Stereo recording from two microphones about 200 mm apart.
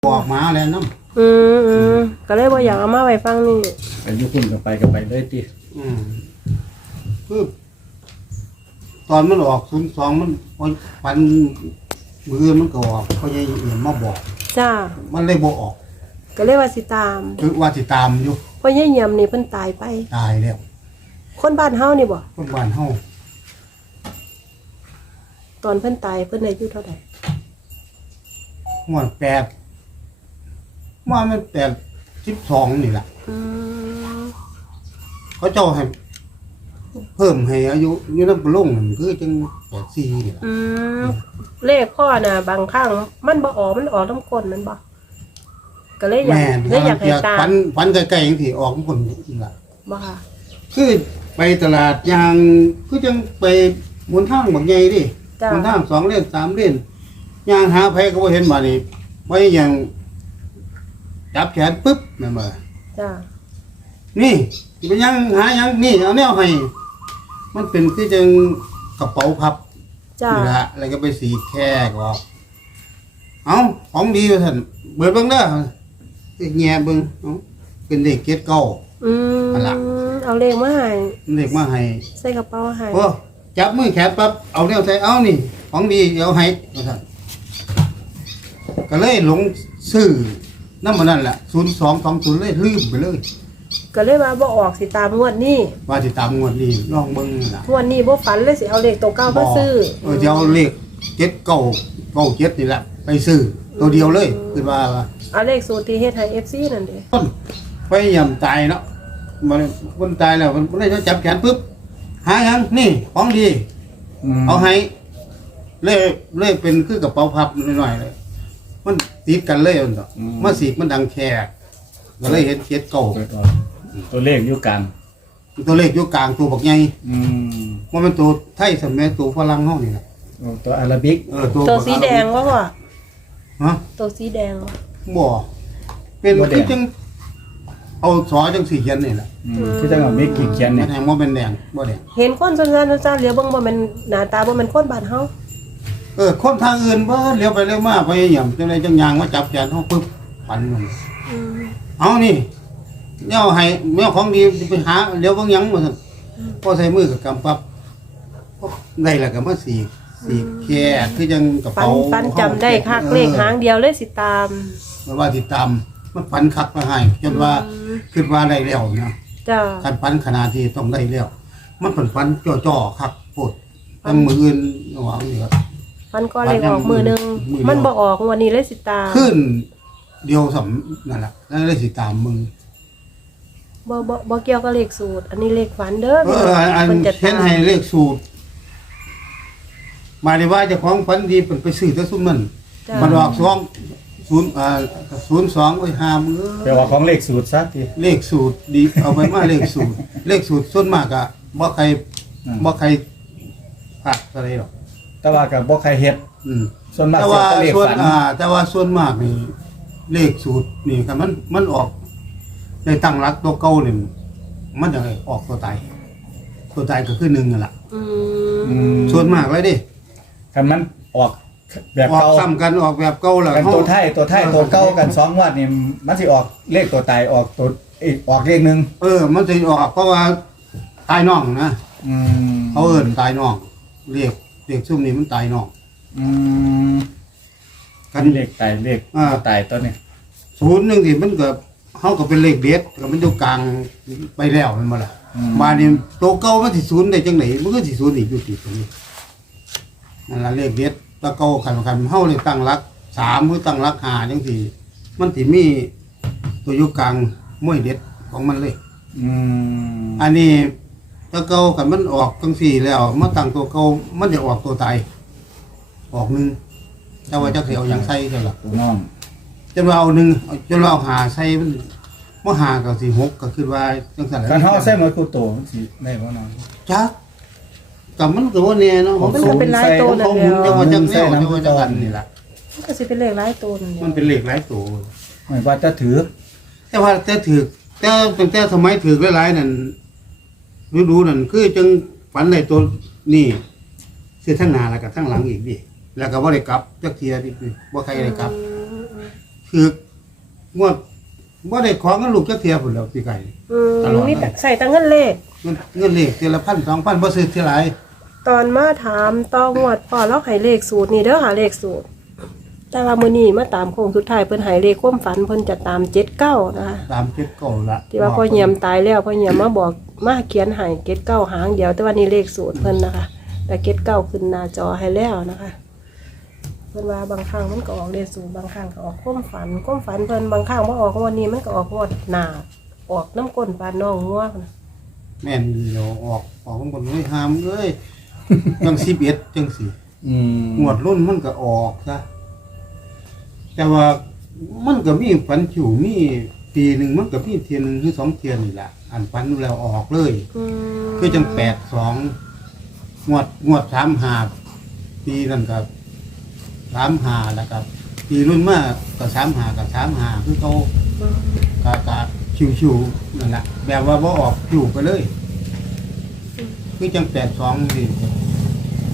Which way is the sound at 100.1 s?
Centre (ahead or behind).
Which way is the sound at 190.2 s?
Centre (ahead or behind).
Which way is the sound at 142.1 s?
15° right (ahead or behind).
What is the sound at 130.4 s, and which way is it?
Speech, 45° left (ahead or behind).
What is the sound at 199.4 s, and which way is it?
Speech, centre (ahead or behind).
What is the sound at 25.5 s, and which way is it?
Speech, 15° right (ahead or behind).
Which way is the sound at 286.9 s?
Centre (ahead or behind).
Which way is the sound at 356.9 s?
Centre (ahead or behind).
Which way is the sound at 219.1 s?
Centre (ahead or behind).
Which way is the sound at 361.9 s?
Centre (ahead or behind).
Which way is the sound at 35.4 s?
Centre (ahead or behind).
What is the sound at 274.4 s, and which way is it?
Speech, 50° left (ahead or behind).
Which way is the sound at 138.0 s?
Centre (ahead or behind).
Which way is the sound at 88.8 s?
Centre (ahead or behind).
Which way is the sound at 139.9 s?
50° left (ahead or behind).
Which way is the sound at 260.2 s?
Centre (ahead or behind).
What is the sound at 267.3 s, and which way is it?
Speech, centre (ahead or behind).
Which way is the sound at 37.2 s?
Centre (ahead or behind).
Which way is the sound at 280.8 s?
Centre (ahead or behind).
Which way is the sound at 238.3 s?
50° left (ahead or behind).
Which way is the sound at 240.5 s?
Centre (ahead or behind).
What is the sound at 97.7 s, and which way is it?
Speech, 10° right (ahead or behind).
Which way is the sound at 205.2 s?
50° left (ahead or behind).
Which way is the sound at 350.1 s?
Centre (ahead or behind).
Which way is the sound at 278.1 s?
Centre (ahead or behind).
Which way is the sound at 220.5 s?
50° left (ahead or behind).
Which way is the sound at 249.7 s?
20° right (ahead or behind).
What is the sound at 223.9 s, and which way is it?
Speech, 45° left (ahead or behind).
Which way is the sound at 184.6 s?
5° right (ahead or behind).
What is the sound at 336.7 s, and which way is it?
Speech, centre (ahead or behind).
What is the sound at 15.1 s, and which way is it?
Speech, 5° left (ahead or behind).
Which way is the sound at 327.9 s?
5° right (ahead or behind).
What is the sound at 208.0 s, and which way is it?
Speech, centre (ahead or behind).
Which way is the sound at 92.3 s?
Centre (ahead or behind).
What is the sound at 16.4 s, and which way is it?
Speech, 15° right (ahead or behind).